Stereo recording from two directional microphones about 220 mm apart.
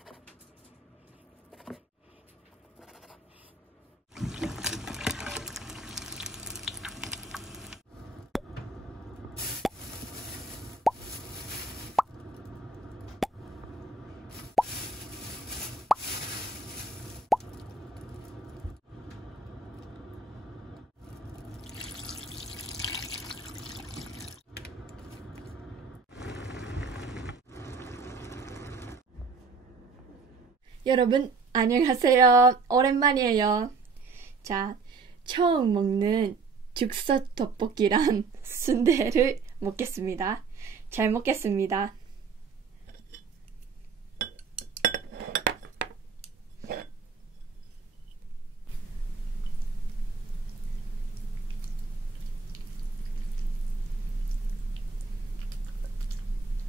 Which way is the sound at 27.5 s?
10° left (ahead or behind).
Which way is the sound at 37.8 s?
20° right (ahead or behind).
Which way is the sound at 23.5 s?
Centre (ahead or behind).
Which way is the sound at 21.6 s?
Centre (ahead or behind).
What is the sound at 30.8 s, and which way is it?
A woman's voice, 20° right (ahead or behind).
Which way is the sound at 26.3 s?
Centre (ahead or behind).